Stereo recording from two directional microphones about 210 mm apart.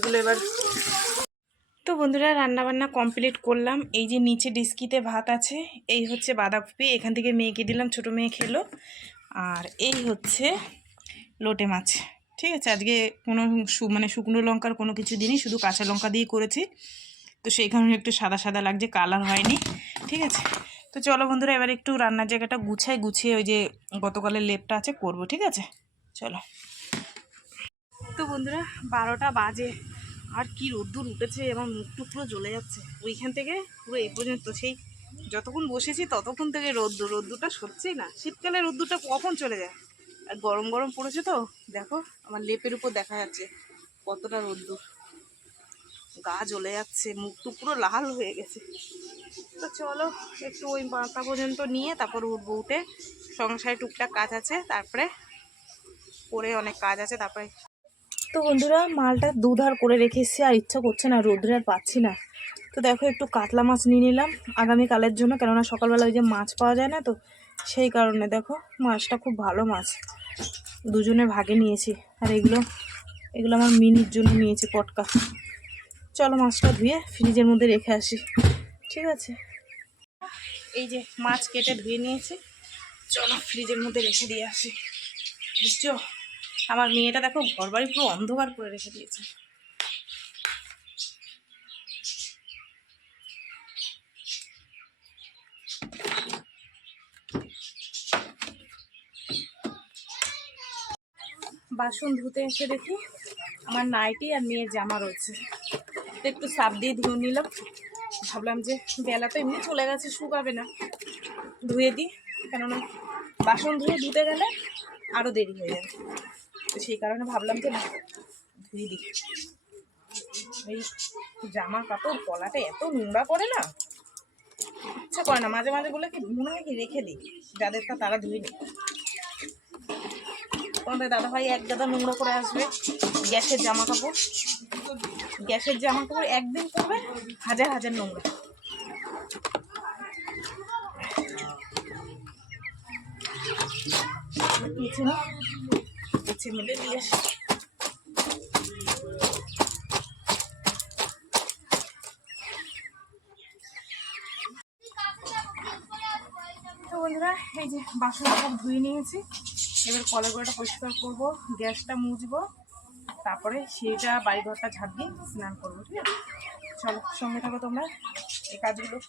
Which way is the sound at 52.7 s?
Centre (ahead or behind).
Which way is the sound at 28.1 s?
5° right (ahead or behind).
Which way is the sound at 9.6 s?
Centre (ahead or behind).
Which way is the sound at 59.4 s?
Centre (ahead or behind).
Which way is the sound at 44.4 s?
40° right (ahead or behind).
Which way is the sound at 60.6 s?
15° left (ahead or behind).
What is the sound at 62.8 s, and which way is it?
Speech, centre (ahead or behind).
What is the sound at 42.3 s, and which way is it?
Speech, 20° right (ahead or behind).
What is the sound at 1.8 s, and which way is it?
A woman's voice, 10° left (ahead or behind).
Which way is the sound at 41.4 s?
20° right (ahead or behind).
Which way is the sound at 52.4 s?
20° right (ahead or behind).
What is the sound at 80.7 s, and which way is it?
Speech, centre (ahead or behind).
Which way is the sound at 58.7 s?
15° left (ahead or behind).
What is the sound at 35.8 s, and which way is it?
Speech, 5° right (ahead or behind).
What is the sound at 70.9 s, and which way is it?
Speech, centre (ahead or behind).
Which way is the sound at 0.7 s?
15° right (ahead or behind).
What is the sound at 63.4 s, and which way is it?
Speech, centre (ahead or behind).